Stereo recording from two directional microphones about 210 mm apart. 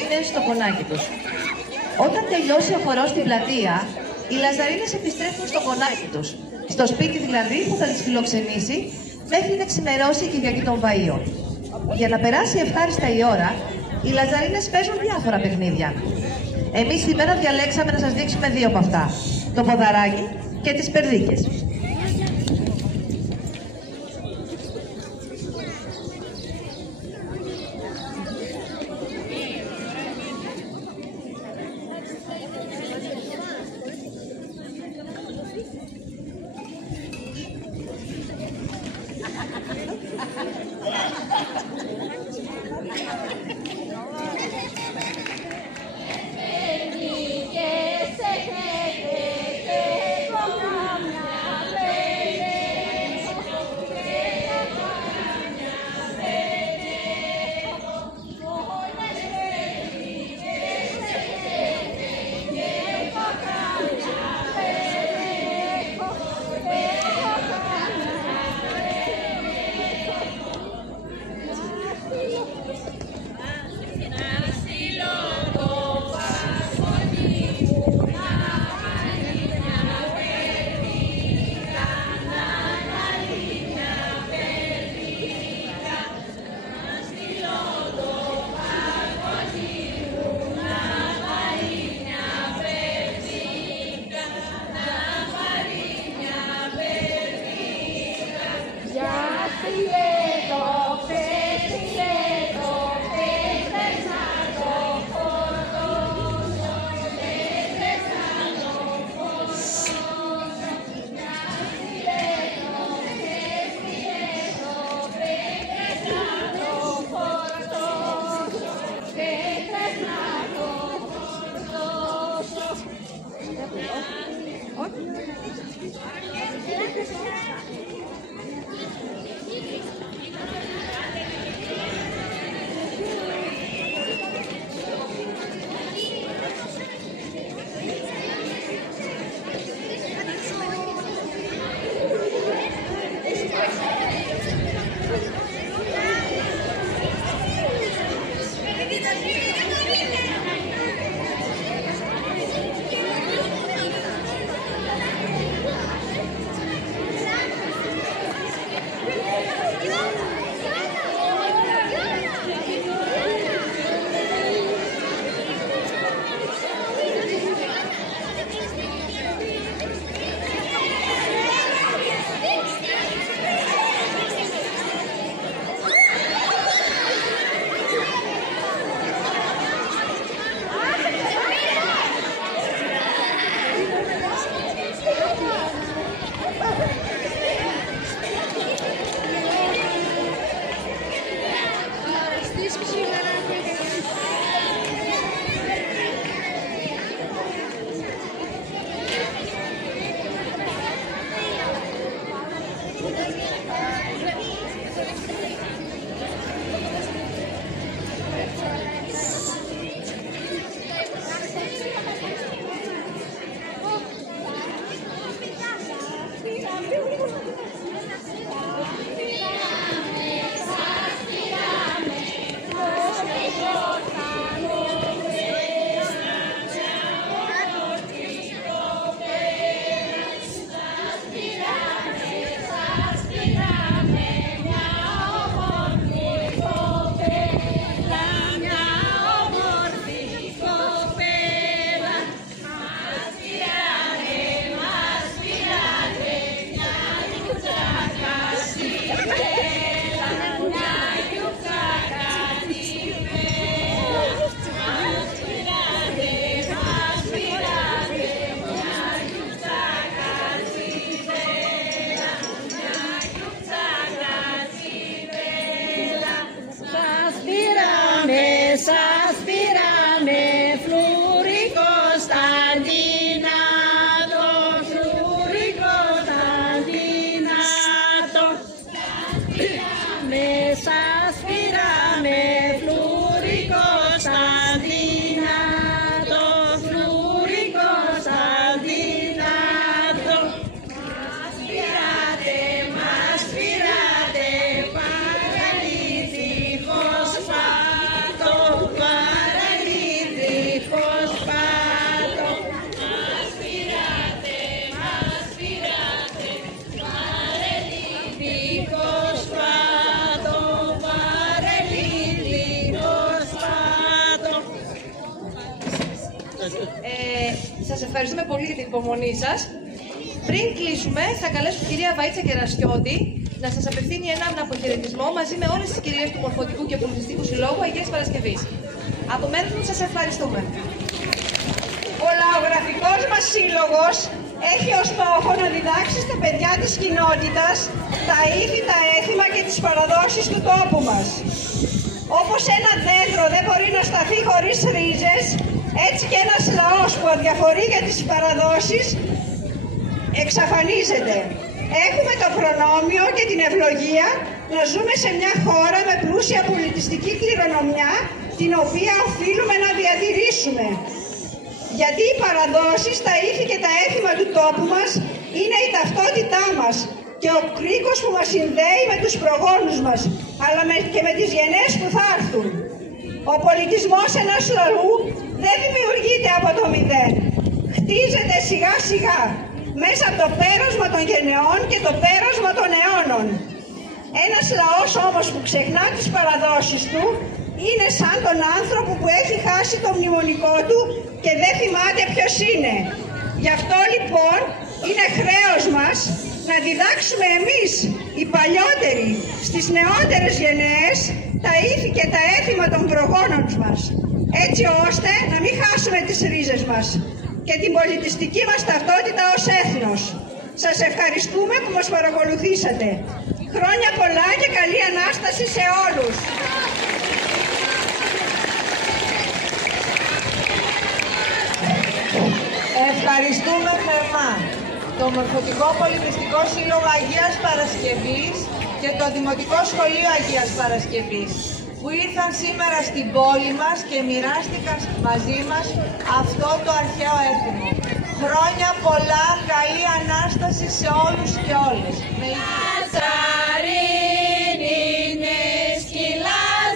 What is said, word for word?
Είναι στο κονάκι τους. Όταν τελειώσει ο χορός στην πλατεία, οι Λαζαρίνες επιστρέφουν στο κονάκι τους. Στο σπίτι δηλαδή που θα τις φιλοξενήσει μέχρι να ξημερώσει η Κυριακή των Βαΐων. Για να περάσει ευχάριστα η ώρα, οι Λαζαρίνες παίζουν διάφορα παιχνίδια. Εμείς σήμερα διαλέξαμε να σας δείξουμε δύο από αυτά. Το ποδαράκι και τις περδίκες. Aspirame, Fluricostantinato, Fluricostantinato. Aspirame, aspirame, Fluricostantinato, Fluricostantinato. Aspirate, aspirate, paralíticos pato, paralíticos pato. Aspirate, aspirate, paralíticos pato, paralíticos pato. Ε, σας ευχαριστούμε πολύ για την υπομονή σας. Πριν κλείσουμε, θα καλέσω την κυρία Βαΐτσα Κερασιώτη να σας απευθύνει έναν αποχαιρετισμό μαζί με όλες τις κυρίες του Μορφωτικού και Πολιτιστικού Συλλόγου Αγίας Παρασκευής. Από μέρους μου σας ευχαριστούμε. Ο λαογραφικός μας σύλλογος έχει ως στόχο να διδάξει στα παιδιά της κοινότητας τα ήθη, τα έθιμα και τις παραδόσεις του τόπου μας. Όπως ένα δέντρο δεν μπορεί να σταθεί χωρίς ρίζες, έτσι και ένας λαός που αδιαφορεί για τις παραδόσεις εξαφανίζεται. Έχουμε το προνόμιο και την ευλογία να ζούμε σε μια χώρα με πλούσια πολιτιστική κληρονομιά, την οποία οφείλουμε να διατηρήσουμε. Γιατί οι παραδόσεις, τα ήθη και τα έθιμα του τόπου μας είναι η ταυτότητά μας και ο κρίκος που μας συνδέει με τους προγόνους μας, αλλά και με τις γενναίες που θα έρθουν. Ο πολιτισμός ενός λαού δεν δημιουργείται από το μηδέν. Χτίζεται σιγά σιγά, μέσα από το πέρασμα των γενεών και το πέρασμα των αιώνων. Ένας λαός όμως που ξεχνά τις παραδόσεις του είναι σαν τον άνθρωπο που έχει χάσει το μνημονικό του και δεν θυμάται ποιος είναι. Γι' αυτό λοιπόν είναι χρέος μας να διδάξουμε εμείς οι παλιότεροι στις νεότερες γενναίες τα ήθη και τα έθιμα των προγόνων μας, έτσι ώστε να μην χάσουμε τις ρίζες μας και την πολιτιστική μας ταυτότητα ως έθνος. Σας ευχαριστούμε που μας παρακολουθήσατε. Χρόνια πολλά και καλή Ανάσταση σε όλους. Ευχαριστούμε θερμά το Μορφωτικό Πολιτιστικό Σύλλογο Αγίας Παρασκευής και το Δημοτικό Σχολείο Αγίας Παρασκευής που ήρθαν σήμερα στην πόλη μας και μοιράστηκαν μαζί μας αυτό το αρχαίο έθιμο. Χρόνια πολλά, καλή Ανάσταση σε όλους και όλες. Με υγεία.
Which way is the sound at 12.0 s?
5° right (ahead or behind).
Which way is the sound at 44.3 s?
40° right (ahead or behind).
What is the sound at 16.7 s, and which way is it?
A woman's voice, 5° right (ahead or behind).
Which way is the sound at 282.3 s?
50° left (ahead or behind).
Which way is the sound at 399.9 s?
45° right (ahead or behind).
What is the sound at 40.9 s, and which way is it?
Chatter, 40° left (ahead or behind).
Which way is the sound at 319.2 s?
Centre (ahead or behind).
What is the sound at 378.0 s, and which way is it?
A woman's voice, 30° right (ahead or behind).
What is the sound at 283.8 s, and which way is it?
Chant, 60° right (ahead or behind).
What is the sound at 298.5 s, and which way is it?
Chant, 60° right (ahead or behind).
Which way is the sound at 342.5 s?
25° right (ahead or behind).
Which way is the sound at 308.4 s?
55° right (ahead or behind).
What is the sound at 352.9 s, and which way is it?
A woman's voice, 35° right (ahead or behind).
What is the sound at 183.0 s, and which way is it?
Chatter, 35° right (ahead or behind).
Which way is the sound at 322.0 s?
Centre (ahead or behind).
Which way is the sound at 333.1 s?
20° right (ahead or behind).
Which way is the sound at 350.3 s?
35° right (ahead or behind).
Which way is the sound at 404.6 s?
50° right (ahead or behind).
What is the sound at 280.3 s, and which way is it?
Music, 55° left (ahead or behind).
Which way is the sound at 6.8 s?
5° right (ahead or behind).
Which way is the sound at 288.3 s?
55° right (ahead or behind).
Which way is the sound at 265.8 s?
15° right (ahead or behind).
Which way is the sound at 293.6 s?
55° right (ahead or behind).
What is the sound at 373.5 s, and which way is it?
A woman's voice, 30° right (ahead or behind).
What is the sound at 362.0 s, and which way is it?
A woman's voice, 35° right (ahead or behind).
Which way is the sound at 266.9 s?
40° left (ahead or behind).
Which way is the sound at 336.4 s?
20° right (ahead or behind).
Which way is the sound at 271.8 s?
60° right (ahead or behind).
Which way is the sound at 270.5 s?
45° left (ahead or behind).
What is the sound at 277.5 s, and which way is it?
Music, 50° right (ahead or behind).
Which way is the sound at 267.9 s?
60° right (ahead or behind).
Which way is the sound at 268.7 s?
45° left (ahead or behind).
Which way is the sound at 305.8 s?
25° right (ahead or behind).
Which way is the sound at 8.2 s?
5° right (ahead or behind).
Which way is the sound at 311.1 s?
55° right (ahead or behind).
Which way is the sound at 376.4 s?
30° right (ahead or behind).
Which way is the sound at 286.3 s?
60° right (ahead or behind).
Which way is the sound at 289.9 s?
55° right (ahead or behind).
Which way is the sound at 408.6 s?
50° right (ahead or behind).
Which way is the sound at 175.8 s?
25° right (ahead or behind).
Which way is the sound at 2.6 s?
5° right (ahead or behind).